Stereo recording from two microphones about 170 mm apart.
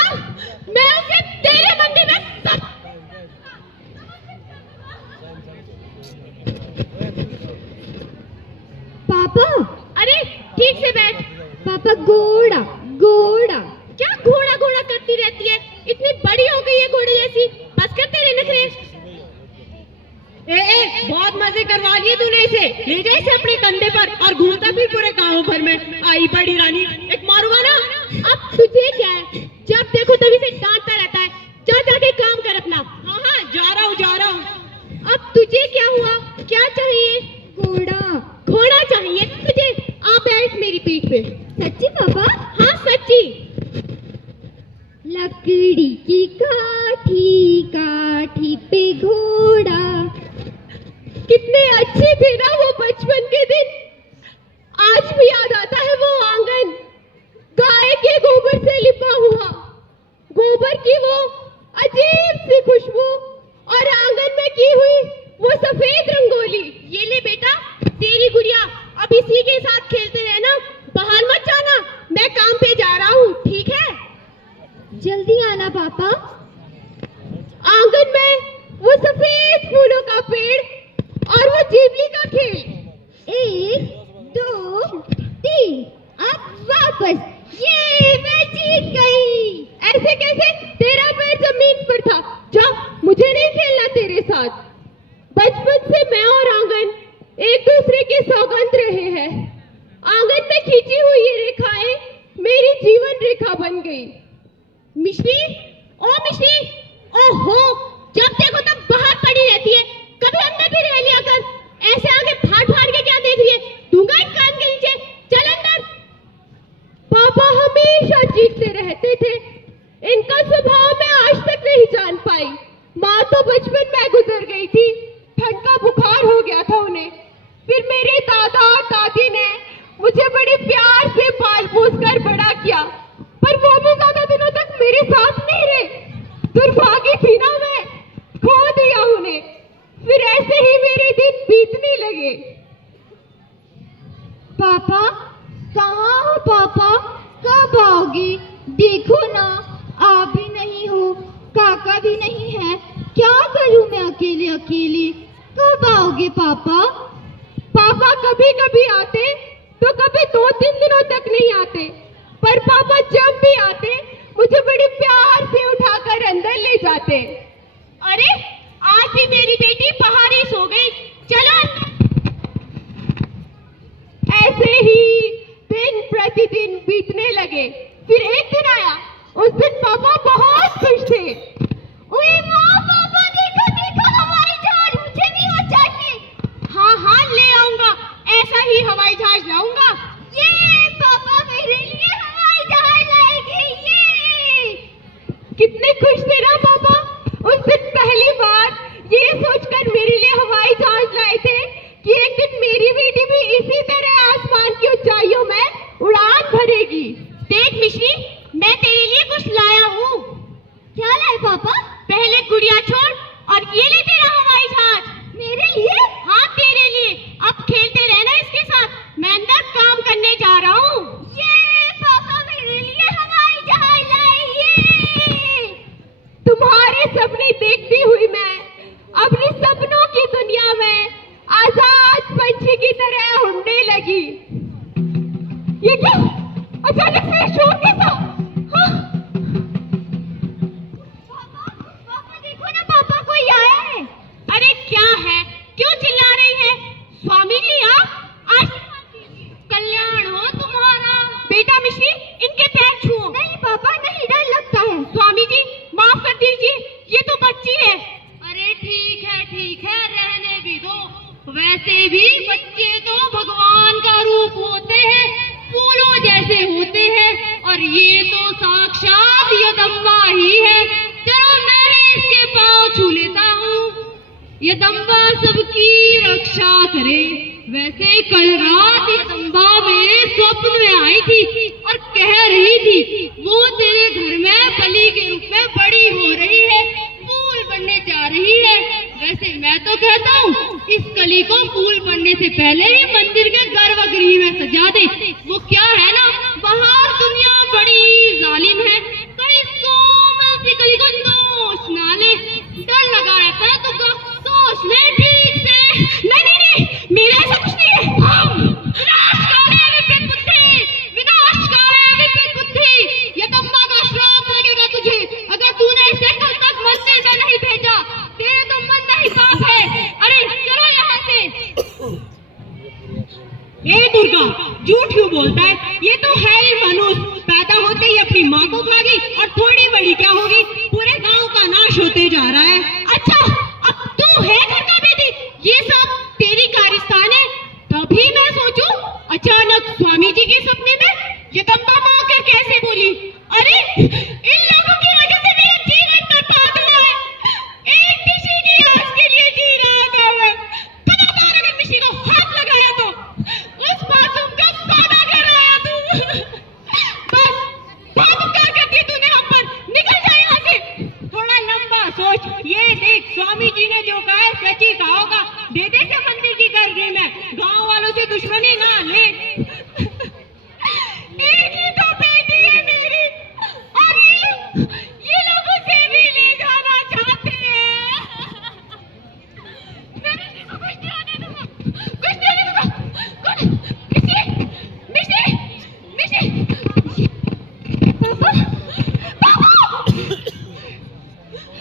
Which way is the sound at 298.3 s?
40° right (ahead or behind).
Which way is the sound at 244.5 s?
40° right (ahead or behind).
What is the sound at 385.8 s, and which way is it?
Music, 40° right (ahead or behind).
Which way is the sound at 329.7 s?
40° right (ahead or behind).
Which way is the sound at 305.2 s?
40° right (ahead or behind).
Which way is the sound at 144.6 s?
40° right (ahead or behind).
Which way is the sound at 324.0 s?
40° right (ahead or behind).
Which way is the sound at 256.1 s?
35° right (ahead or behind).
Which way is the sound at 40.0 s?
40° right (ahead or behind).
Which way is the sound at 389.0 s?
40° right (ahead or behind).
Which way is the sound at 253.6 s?
35° right (ahead or behind).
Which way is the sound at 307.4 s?
35° right (ahead or behind).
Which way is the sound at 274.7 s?
40° right (ahead or behind).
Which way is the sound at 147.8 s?
40° right (ahead or behind).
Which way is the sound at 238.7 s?
40° right (ahead or behind).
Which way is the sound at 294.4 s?
40° right (ahead or behind).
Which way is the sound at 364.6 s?
40° right (ahead or behind).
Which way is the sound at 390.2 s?
35° right (ahead or behind).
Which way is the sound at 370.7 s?
40° right (ahead or behind).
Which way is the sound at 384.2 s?
40° right (ahead or behind).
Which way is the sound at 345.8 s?
40° right (ahead or behind).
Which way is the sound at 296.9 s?
40° right (ahead or behind).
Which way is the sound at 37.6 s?
40° right (ahead or behind).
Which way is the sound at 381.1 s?
Centre (ahead or behind).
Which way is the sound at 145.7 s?
40° right (ahead or behind).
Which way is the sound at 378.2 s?
5° left (ahead or behind).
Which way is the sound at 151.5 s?
40° right (ahead or behind).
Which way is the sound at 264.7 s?
40° right (ahead or behind).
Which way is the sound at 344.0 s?
40° right (ahead or behind).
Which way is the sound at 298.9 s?
40° right (ahead or behind).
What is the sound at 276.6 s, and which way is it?
Music, 40° right (ahead or behind).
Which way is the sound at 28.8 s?
40° right (ahead or behind).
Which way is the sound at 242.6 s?
40° right (ahead or behind).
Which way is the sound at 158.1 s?
40° right (ahead or behind).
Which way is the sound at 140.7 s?
40° right (ahead or behind).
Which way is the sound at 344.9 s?
40° right (ahead or behind).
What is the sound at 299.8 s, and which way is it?
Child singing, 35° right (ahead or behind).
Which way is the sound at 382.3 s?
40° right (ahead or behind).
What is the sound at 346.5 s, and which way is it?
Music, 40° right (ahead or behind).